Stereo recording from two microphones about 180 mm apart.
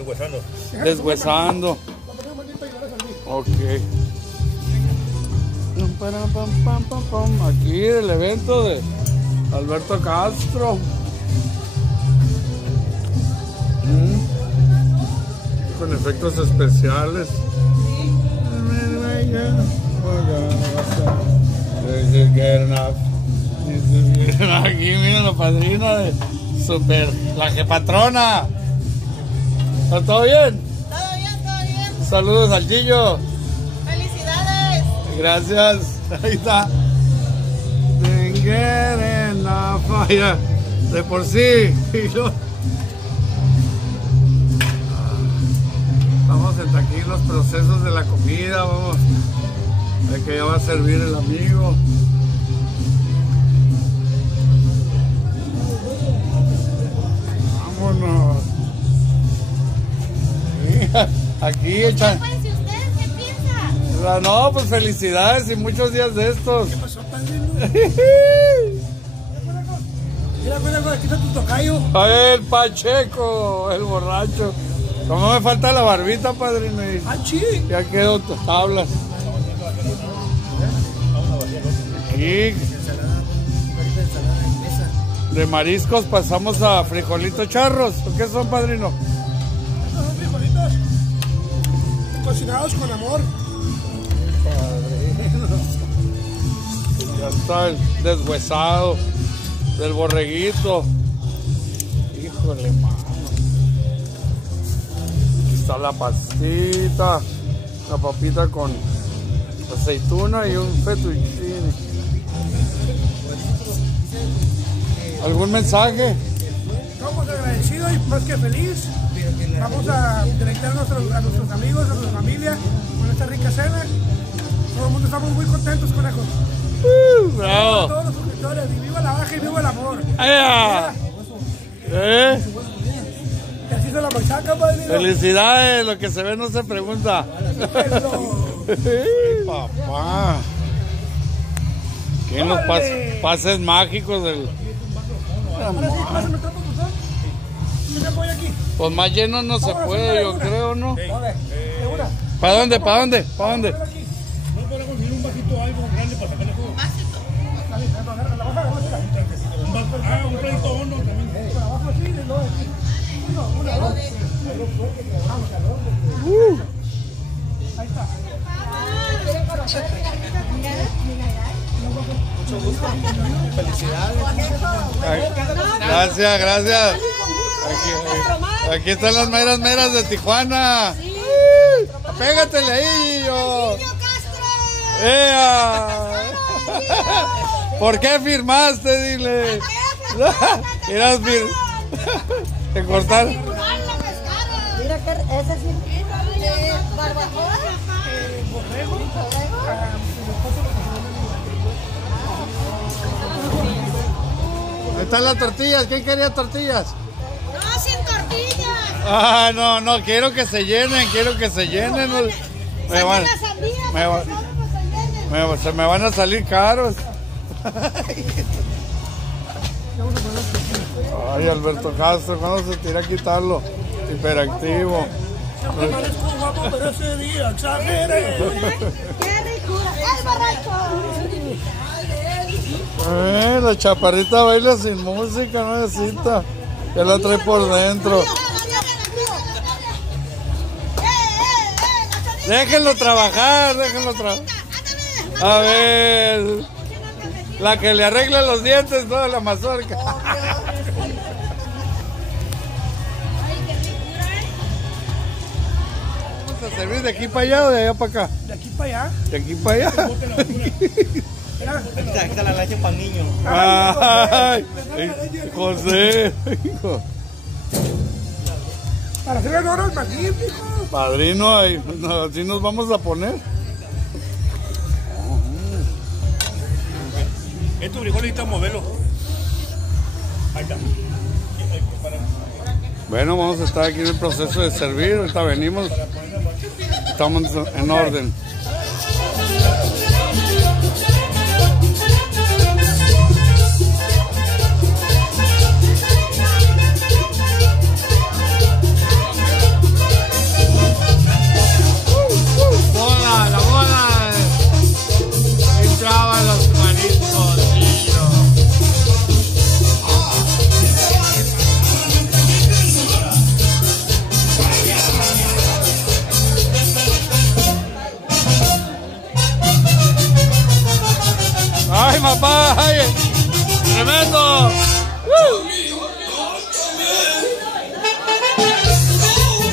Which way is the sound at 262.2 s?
55° left (ahead or behind).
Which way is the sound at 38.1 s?
10° right (ahead or behind).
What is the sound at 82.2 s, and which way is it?
Speech, 10° right (ahead or behind).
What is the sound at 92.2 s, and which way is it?
Speech, 40° right (ahead or behind).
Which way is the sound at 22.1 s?
10° right (ahead or behind).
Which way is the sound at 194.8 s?
15° left (ahead or behind).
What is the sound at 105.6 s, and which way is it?
Speech, 15° right (ahead or behind).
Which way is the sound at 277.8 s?
5° right (ahead or behind).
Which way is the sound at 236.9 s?
20° right (ahead or behind).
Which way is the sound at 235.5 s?
25° right (ahead or behind).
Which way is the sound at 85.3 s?
10° right (ahead or behind).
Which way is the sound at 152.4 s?
5° right (ahead or behind).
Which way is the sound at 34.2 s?
10° right (ahead or behind).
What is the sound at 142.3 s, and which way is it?
A man's voice, 10° right (ahead or behind).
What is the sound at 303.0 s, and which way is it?
Music, 10° left (ahead or behind).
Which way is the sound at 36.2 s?
20° right (ahead or behind).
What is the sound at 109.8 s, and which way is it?
Speech, 15° right (ahead or behind).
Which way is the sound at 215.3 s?
10° right (ahead or behind).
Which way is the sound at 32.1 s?
20° right (ahead or behind).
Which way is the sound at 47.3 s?
10° left (ahead or behind).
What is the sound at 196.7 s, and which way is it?
Speech, 65° left (ahead or behind).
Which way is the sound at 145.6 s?
15° right (ahead or behind).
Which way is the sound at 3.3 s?
5° right (ahead or behind).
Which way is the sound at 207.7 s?
65° left (ahead or behind).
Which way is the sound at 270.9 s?
15° right (ahead or behind).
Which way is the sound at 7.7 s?
10° right (ahead or behind).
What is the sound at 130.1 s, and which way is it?
Speech, 5° right (ahead or behind).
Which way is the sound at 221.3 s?
20° right (ahead or behind).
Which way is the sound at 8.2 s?
30° right (ahead or behind).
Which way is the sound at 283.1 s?
10° right (ahead or behind).